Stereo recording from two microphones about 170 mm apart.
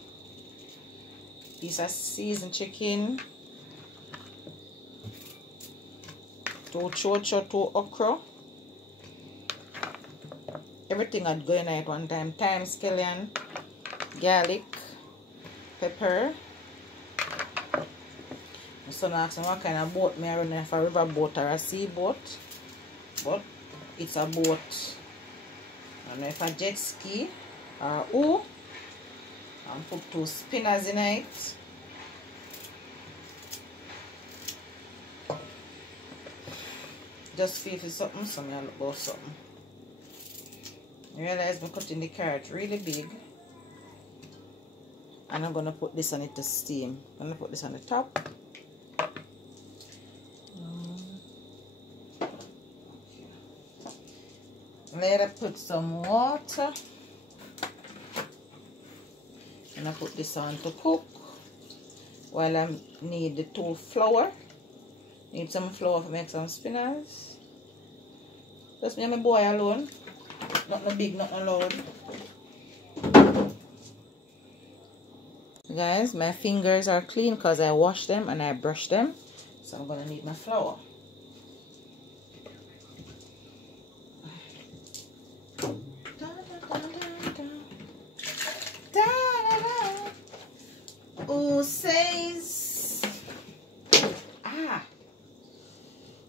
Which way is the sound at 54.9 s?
35° left (ahead or behind).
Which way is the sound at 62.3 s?
35° left (ahead or behind).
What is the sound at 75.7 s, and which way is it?
Speech, 30° left (ahead or behind).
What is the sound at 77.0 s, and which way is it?
Speech, 30° left (ahead or behind).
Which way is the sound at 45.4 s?
35° left (ahead or behind).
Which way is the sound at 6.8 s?
30° left (ahead or behind).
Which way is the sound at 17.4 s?
10° right (ahead or behind).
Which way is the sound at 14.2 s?
30° left (ahead or behind).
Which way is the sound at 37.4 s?
30° left (ahead or behind).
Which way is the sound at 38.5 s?
30° left (ahead or behind).